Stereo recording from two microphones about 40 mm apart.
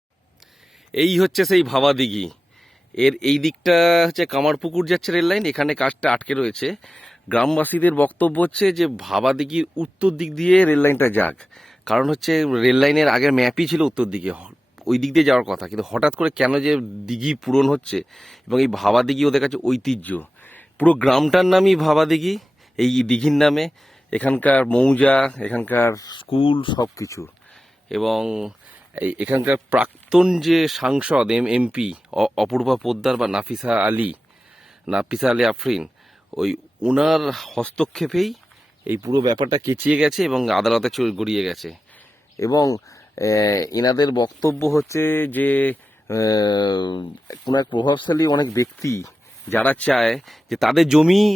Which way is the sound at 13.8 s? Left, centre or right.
Right.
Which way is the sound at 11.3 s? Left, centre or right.
Centre.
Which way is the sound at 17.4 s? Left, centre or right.
Centre.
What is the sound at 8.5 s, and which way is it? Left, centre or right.
Speech, centre.